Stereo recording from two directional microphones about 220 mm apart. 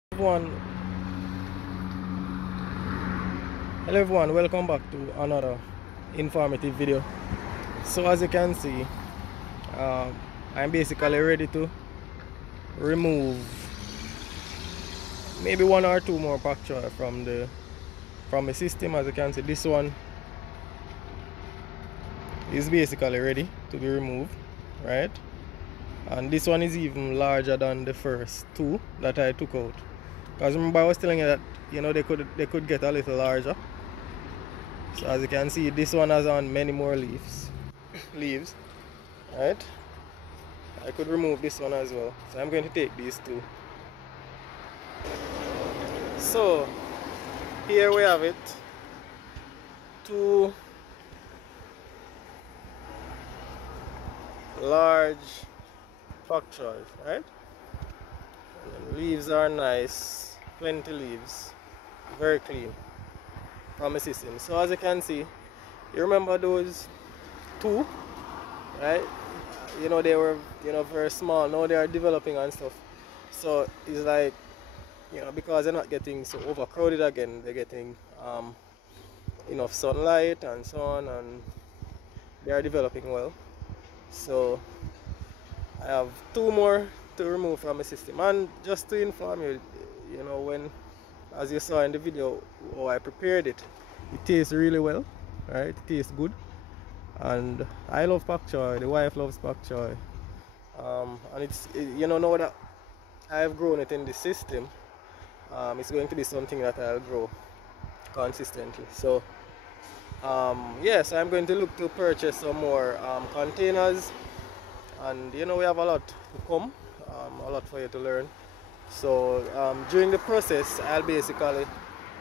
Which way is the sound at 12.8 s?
10° right (ahead or behind).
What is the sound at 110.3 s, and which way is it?
Speech, 5° right (ahead or behind).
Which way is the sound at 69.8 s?
10° right (ahead or behind).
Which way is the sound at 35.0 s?
10° right (ahead or behind).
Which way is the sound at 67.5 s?
15° right (ahead or behind).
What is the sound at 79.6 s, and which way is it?
Speech, centre (ahead or behind).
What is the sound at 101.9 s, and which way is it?
Speech, 10° right (ahead or behind).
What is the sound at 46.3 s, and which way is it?
Speech, 10° right (ahead or behind).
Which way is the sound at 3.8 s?
20° right (ahead or behind).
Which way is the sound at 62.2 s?
5° right (ahead or behind).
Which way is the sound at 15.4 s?
10° right (ahead or behind).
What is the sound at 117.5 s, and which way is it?
Speech, 5° right (ahead or behind).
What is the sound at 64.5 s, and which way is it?
Speech, 10° right (ahead or behind).